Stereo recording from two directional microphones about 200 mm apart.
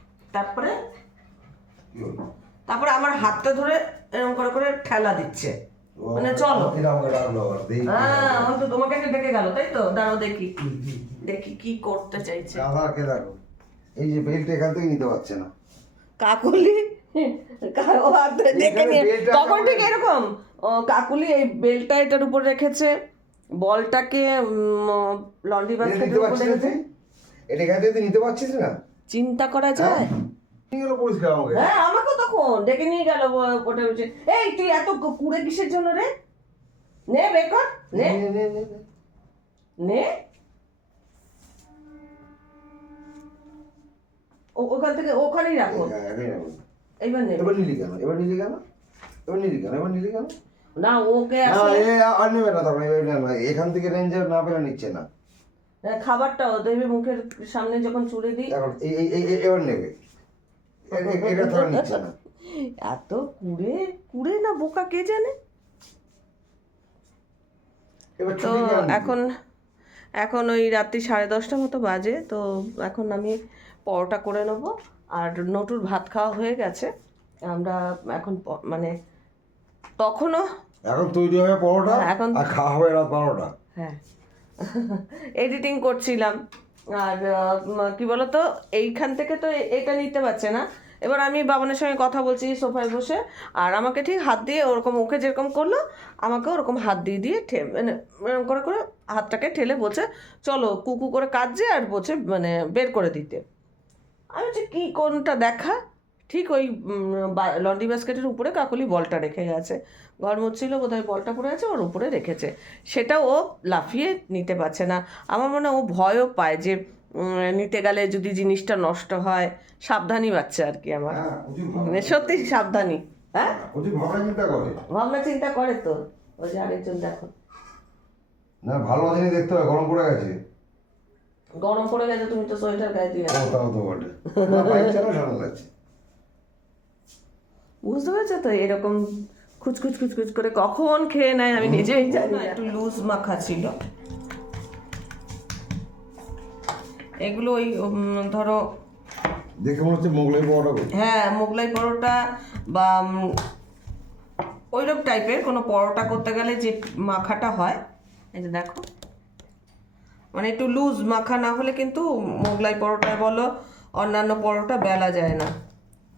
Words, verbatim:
তারপরে তারপরে আমার হাতটা ধরে এরকম করে করে ঠেলা দিচ্ছে, মানে চলো। হ্যাঁ আমার তো তোমাকে একটা ডেকে গেল, তাই তো? দাঁড়াও দেখি দেখি কি করতে চাইছে। কাকাকে দেখো, এই যে বেল্ট এখান থেকে নিতে পারছে না কাকুলি, দেখে নিয়ে তখন ঠিক এরকম কাকুলি এই বেল্টটা এটার উপর রেখেছে, বলটাকে লন্ড্রি বাস্কেটের উপর রেখেছে। এটা এখান থেকে নিতে পারছিস না, চিন্তা করা যায়। হ্যাঁ আমাকে তখন ডেকে নিয়ে গেল, ওটা বলছে এই তুই এত কুড়ে কিসের জন্য রে, নে বের কর, নে নে। ওখান থেকে ওখানেই রাখো, এইবার নে। এবার নিলি কেন, এবার নিলি কেন, এবার নিলি কেন, এবার নিলি কেন? না ওকে আর নেবে না তখন, এখান থেকে রেঞ্জার না পেলে নিচ্ছে না। খাবারটাও দেবে মুখের সামনে যখন চুড়ে দিই, এখন এবার নেবে, এটা তো নিচ্ছে না। এত কুড়ে কুড়ে না বোকা কে জানে। তো এখন এখন ওই রাত্রি সাড়ে দশটা মতো বাজে, তো এখন আমি পরোটা করে নেবো। আর নটুর ভাত খাওয়া হয়ে গেছে, আমরা এখন মানে তখনও এখন তৈরি হবে পরোটা, এখন খাওয়া হবে রাত বারোটা। হ্যাঁ এডিটিং করছিলাম, আর কি বলতো এইখান থেকে তো এটা নিতে পারছে না। এবার আমি বাবানের সঙ্গে কথা বলছি সোফায় বসে, আর আমাকে ঠিক হাত দিয়ে ওরকম ওকে যেরকম করলো আমাকে ওরকম হাত দিয়ে দিয়ে মানে এরকম করে করে হাতটাকে ঠেলে বলছে চলো কুকু করে কাটছে, আর বলছে মানে বের করে দিতে। আমি বলছি কী কোনটা দেখা, ঠিক ওই লন্ড্রি বাস্কেটের উপরে কাকুলি বলটা রেখে গেছে, ঘর মুছছিল বোধহয় বলটা পড়ে আছে, ওর উপরে রেখেছে, সেটা ও লাফিয়ে নিতে পারছে না। আমার মনে ও ভয়ও পায় যে নিতে গেলে যদি জিনিসটা নষ্ট হয়, সাবধানী বাচ্চা আর কি আমার, সত্যি সাবধানী। হ্যাঁ ভাবনা চিন্তা করে তো, ওই যে আরেকজন দেখো না ভালো আছে দেখতে হয়, গরম পড়ে গেছে, গরম পড়ে গেছে, তুমি তো সোয়েটার গায়ে দিয়ে বুঝতে পেরেছো তো। এরকম খুচখুচ খুচখুচ করে কখন খেয়ে নেয় আমি নিজেই জানি। একটু লুজ মাখা ছিল এগুলো, ওই ধরো দেখে মনে হচ্ছে মোগলাই পরোটা। হ্যাঁ মোগলাই পরোটা বা ওইরকম টাইপের কোনো পরোটা করতে গেলে যে মাখাটা হয়, এই যে দেখো, মানে একটু লুজ মাখা না হলে কিন্তু মোগলাই পরোটা বলো অন্যান্য পরোটা বেলা যায় না।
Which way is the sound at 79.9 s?
5° right (ahead or behind).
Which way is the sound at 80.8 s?
35° left (ahead or behind).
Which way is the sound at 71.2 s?
5° left (ahead or behind).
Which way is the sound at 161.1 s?
10° left (ahead or behind).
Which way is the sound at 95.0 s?
5° right (ahead or behind).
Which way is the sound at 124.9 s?
5° left (ahead or behind).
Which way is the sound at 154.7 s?
5° left (ahead or behind).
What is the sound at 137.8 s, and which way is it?
Speech, 15° left (ahead or behind).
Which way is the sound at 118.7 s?
Centre (ahead or behind).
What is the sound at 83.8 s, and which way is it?
A woman's voice, 5° right (ahead or behind).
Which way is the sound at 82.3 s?
20° left (ahead or behind).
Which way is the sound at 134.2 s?
30° left (ahead or behind).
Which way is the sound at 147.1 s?
5° left (ahead or behind).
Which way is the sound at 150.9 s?
5° left (ahead or behind).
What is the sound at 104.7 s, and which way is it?
Speech, 5° left (ahead or behind).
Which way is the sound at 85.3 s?
10° right (ahead or behind).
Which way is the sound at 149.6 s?
40° right (ahead or behind).